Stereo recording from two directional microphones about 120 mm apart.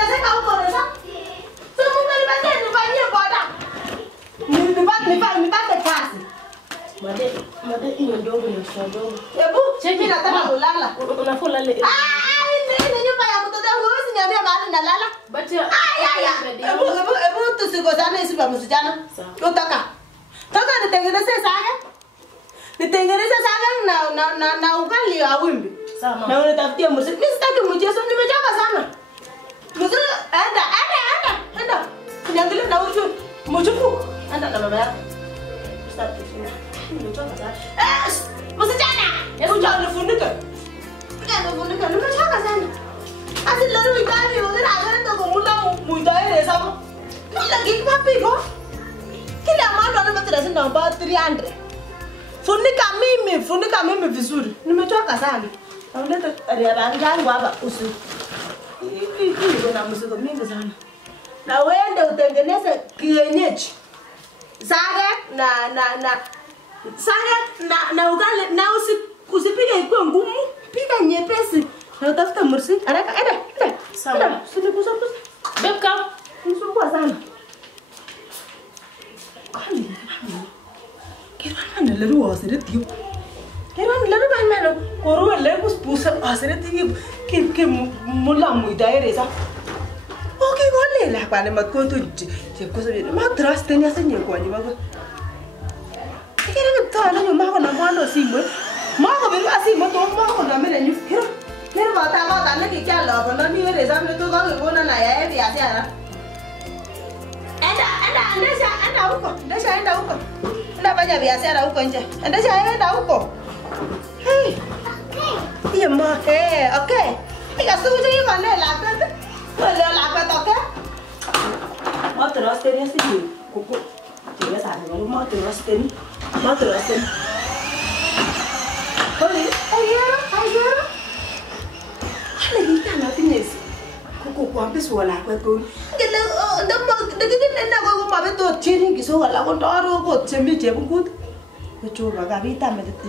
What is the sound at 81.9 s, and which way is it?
Speech, 5° right (ahead or behind).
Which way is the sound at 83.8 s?
5° left (ahead or behind).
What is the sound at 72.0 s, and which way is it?
Speech, 10° right (ahead or behind).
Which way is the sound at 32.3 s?
Centre (ahead or behind).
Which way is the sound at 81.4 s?
15° right (ahead or behind).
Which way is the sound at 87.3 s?
Centre (ahead or behind).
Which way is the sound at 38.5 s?
5° left (ahead or behind).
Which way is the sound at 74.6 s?
25° right (ahead or behind).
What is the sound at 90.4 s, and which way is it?
Speech, 5° right (ahead or behind).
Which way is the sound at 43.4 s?
Centre (ahead or behind).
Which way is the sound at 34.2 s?
Centre (ahead or behind).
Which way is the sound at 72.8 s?
Centre (ahead or behind).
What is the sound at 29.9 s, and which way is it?
Music, 10° right (ahead or behind).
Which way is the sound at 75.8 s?
10° left (ahead or behind).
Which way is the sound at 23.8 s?
10° left (ahead or behind).